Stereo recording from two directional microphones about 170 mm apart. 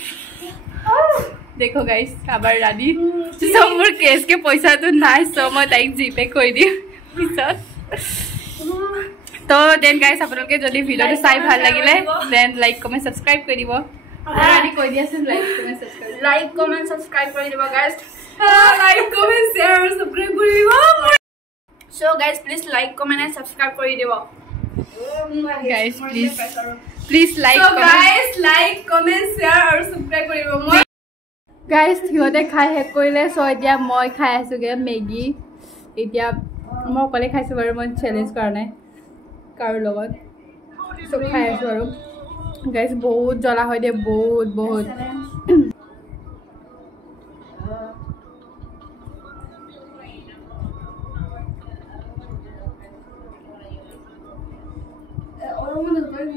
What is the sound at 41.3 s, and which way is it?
Speech, 5° left (ahead or behind).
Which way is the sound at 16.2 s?
Centre (ahead or behind).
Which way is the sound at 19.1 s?
10° right (ahead or behind).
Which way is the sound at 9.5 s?
5° left (ahead or behind).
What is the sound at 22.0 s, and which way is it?
A woman's voice, centre (ahead or behind).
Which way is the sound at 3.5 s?
Centre (ahead or behind).